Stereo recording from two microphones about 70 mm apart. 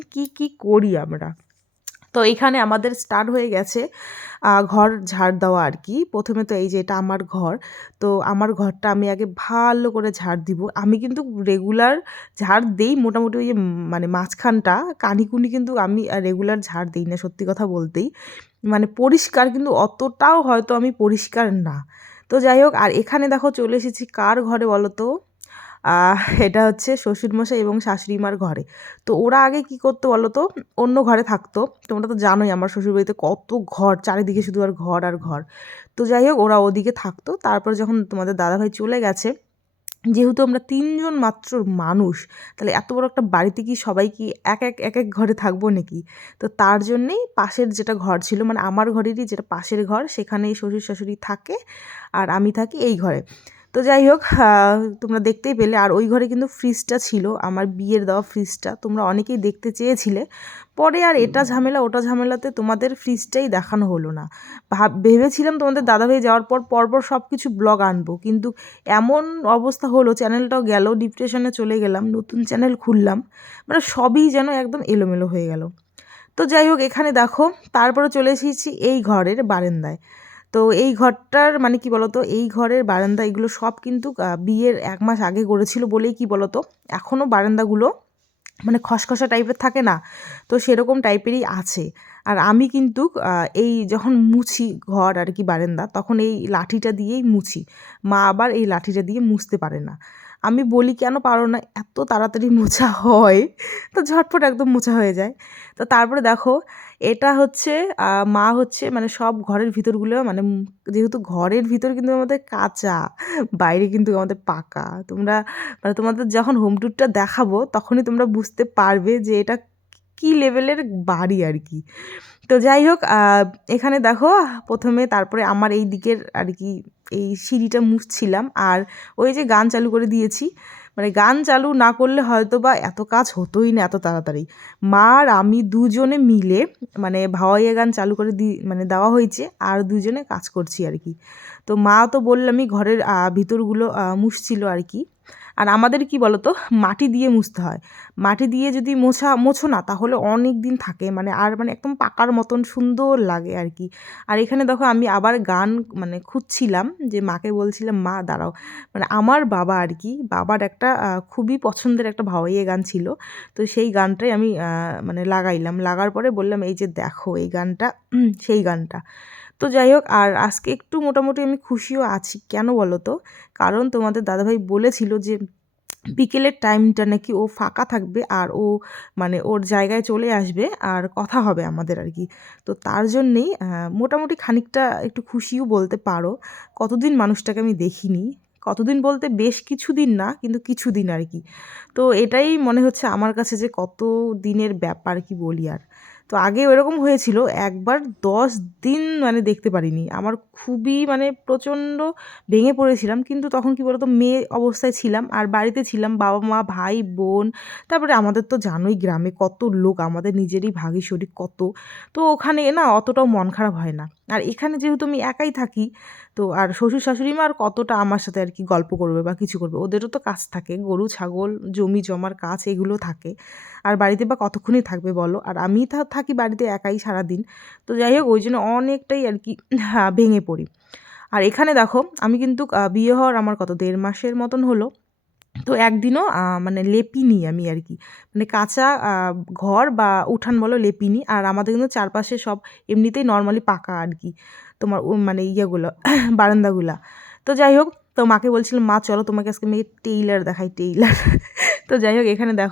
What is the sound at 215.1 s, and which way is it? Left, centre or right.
Speech, left.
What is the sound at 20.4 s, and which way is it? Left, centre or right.
Speech, left.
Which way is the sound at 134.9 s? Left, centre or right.
Left.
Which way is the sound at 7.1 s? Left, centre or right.
Left.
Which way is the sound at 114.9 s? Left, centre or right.
Left.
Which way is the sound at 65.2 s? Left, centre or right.
Left.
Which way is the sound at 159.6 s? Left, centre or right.
Left.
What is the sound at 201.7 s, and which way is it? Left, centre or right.
Speech, centre.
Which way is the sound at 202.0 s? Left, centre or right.
Left.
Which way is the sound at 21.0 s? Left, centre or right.
Left.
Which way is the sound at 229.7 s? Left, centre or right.
Left.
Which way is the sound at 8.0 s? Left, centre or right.
Left.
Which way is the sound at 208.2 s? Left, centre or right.
Left.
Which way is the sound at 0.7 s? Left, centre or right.
Left.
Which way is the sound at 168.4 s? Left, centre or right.
Left.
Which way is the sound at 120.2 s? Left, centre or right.
Left.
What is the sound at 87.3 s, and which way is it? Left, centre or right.
Speech, left.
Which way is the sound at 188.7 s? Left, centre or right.
Left.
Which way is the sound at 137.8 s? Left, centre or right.
Left.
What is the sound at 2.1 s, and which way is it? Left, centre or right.
Speech, centre.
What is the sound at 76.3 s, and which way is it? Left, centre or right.
Speech, left.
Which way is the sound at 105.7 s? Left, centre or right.
Left.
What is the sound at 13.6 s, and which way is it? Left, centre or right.
Speech, centre.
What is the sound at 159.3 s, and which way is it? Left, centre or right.
Speech, left.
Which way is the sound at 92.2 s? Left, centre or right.
Left.